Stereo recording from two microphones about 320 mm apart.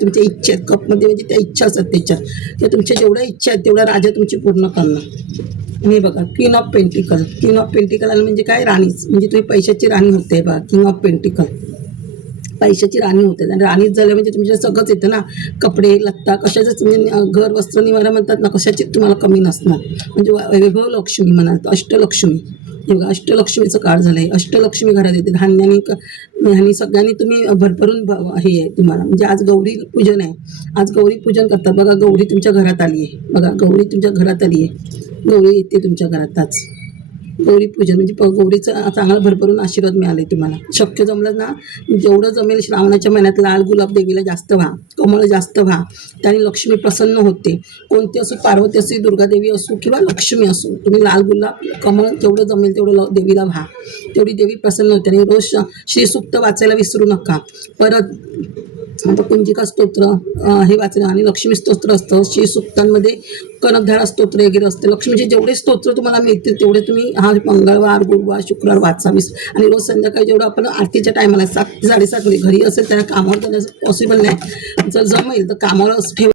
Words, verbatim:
तुमच्या इच्छा आहेत, कपमध्ये म्हणजे त्या इच्छा असतात त्याच्यात, त्या तुमच्या जेवढ्या इच्छा आहेत तेवढ्या राजा तुमची पूर्ण करणार. हे बघा queen of pentacle. Queen of pentacle म्हणजे काय, राणीच, म्हणजे तुम्ही पैशाची राणी होते बघा. किंग ऑफ पेंटिकल पैशाची राणी होते, आणि राणीच झालं म्हणजे तुमच्या सगळंच येतं ना, कपडे लत्ता कशाचंच, म्हणजे घर वस्त्र निवारा म्हणतात ना, कशाची तुम्हाला कमी नसणार. म्हणजे वैभव लक्ष्मी म्हणाल तर अष्टलक्ष्मी. हे बघा अष्टलक्ष्मीचं काळ झालं आहे. अष्टलक्ष्मी घरात येते, धान्याने ह्यानी सगळ्यांनी तुम्ही भरभरून हे आहे तुम्हाला. म्हणजे आज गौरी पूजन आहे, आज गौरी पूजन करतात बघा. गौरी तुमच्या घरात आली आहे बघा, गौरी तुमच्या घरात आली आहे, गौरी येते तुमच्या घरात आज. गौरी पूजन म्हणजे प गौरीचा चांगला भरभरून आशीर्वाद मिळाले तुम्हाला. शक्य जमलं ना, जेवढं जमेल श्रावणाच्या महिन्यात लाल गुलाब देवीला जास्त व्हा, कमळ जास्त व्हा, त्याने लक्ष्मी प्रसन्न होते. कोणती असो, पार्वती असो, दुर्गादेवी असो किंवा लक्ष्मी असो, तुम्ही लाल गुलाब कमळ जेवढं जमेल तेवढं देवीला व्हा, तेवढी देवी प्रसन्न होते. आणि रोज श्रीसूक्त वाचायला विसरू नका. परत कुंजिका स्तोत्र हे वाचलं, आणि लक्ष्मी स्तोत्र असतं. श्रीसूक्तांमध्ये कनकधारा स्तोत्र वगैरे असते. लक्ष्मीचे जेवढे स्तोत्र तुम्हाला मिळतील तेवढे तुम्ही हा मंगळवार गुरुवार शुक्रवार वाचावीस. आणि रोज संध्याकाळी जेवढं आपण आरतीच्या टायमाला सात साडेसात घरी असेल, त्याला कामावर जाण्याचं पॉसिबल नाही, जर जमेल तर कामावर ठेव.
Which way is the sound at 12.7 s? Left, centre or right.
Left.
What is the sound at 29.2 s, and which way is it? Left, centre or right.
Speech, left.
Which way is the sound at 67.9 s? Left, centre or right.
Left.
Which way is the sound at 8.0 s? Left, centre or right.
Left.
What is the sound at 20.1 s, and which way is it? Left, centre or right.
Speech, left.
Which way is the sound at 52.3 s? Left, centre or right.
Left.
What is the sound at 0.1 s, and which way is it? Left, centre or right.
Speech, left.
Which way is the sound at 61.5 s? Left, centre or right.
Left.